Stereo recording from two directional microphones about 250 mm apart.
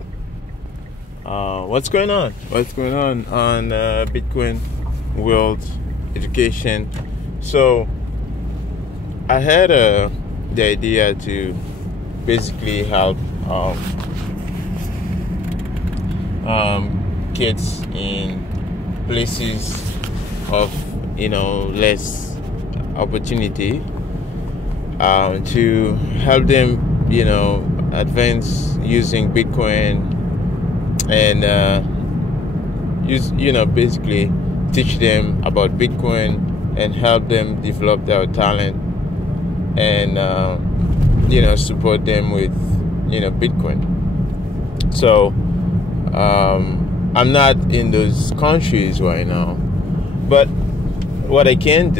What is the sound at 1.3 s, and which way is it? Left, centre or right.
Speech, left.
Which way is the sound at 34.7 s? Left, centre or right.
Left.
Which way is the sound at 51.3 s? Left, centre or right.
Left.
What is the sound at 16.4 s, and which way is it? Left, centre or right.
Speech, left.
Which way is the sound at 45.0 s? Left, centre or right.
Left.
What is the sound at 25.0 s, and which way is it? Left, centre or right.
Speech, left.